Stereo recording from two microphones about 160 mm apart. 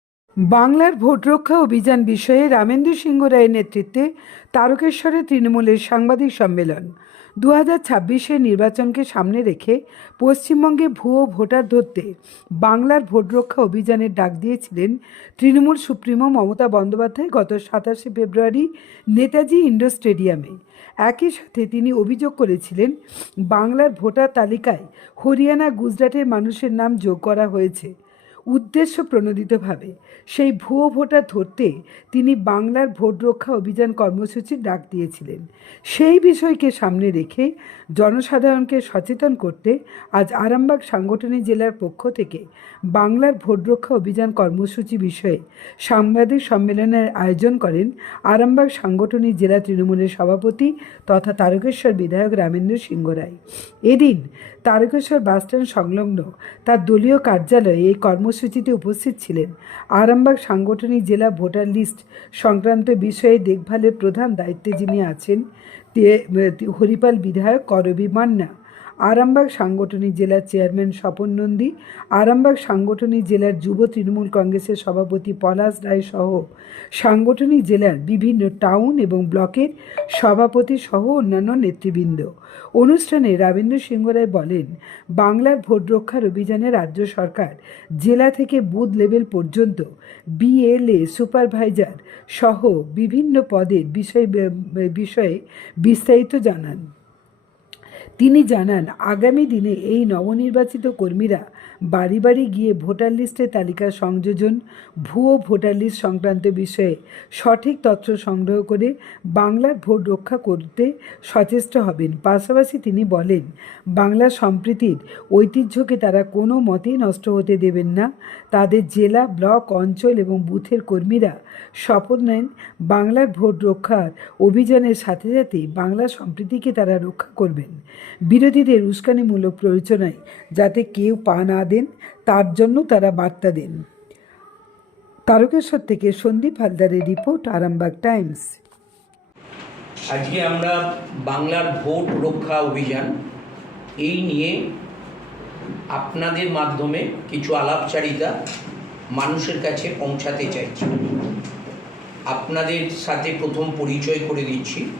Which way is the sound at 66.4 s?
45° left (ahead or behind).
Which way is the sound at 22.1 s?
45° left (ahead or behind).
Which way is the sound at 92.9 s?
50° left (ahead or behind).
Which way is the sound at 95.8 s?
40° left (ahead or behind).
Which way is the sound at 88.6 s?
45° left (ahead or behind).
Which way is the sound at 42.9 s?
40° left (ahead or behind).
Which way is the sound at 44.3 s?
50° left (ahead or behind).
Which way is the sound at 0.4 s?
40° left (ahead or behind).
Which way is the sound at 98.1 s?
40° left (ahead or behind).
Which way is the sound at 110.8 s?
50° left (ahead or behind).